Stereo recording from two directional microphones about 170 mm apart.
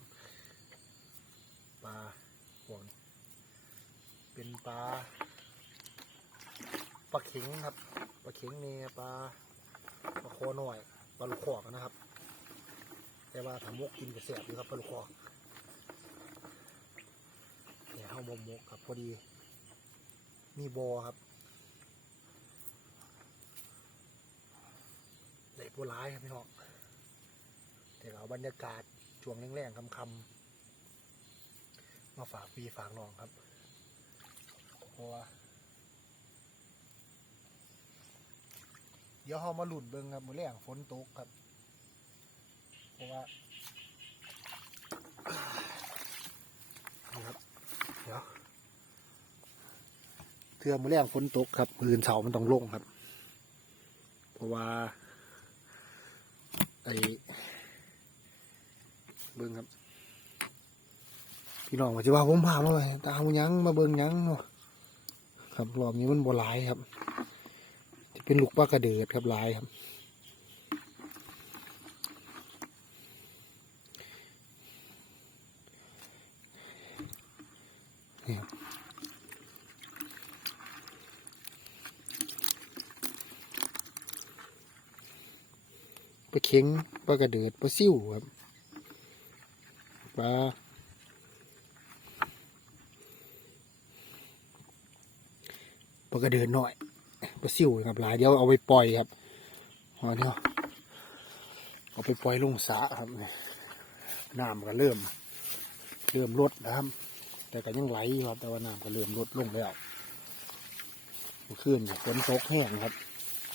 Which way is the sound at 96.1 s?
40° left (ahead or behind).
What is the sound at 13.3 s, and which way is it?
Speech, 20° right (ahead or behind).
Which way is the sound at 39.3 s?
Centre (ahead or behind).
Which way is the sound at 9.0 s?
10° right (ahead or behind).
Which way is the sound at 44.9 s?
15° right (ahead or behind).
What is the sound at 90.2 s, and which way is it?
Speech, 35° left (ahead or behind).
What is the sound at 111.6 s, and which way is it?
Speech, 25° left (ahead or behind).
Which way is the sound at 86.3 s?
35° left (ahead or behind).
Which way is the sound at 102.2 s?
35° left (ahead or behind).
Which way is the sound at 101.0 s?
15° left (ahead or behind).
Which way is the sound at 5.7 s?
Centre (ahead or behind).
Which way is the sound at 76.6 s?
30° left (ahead or behind).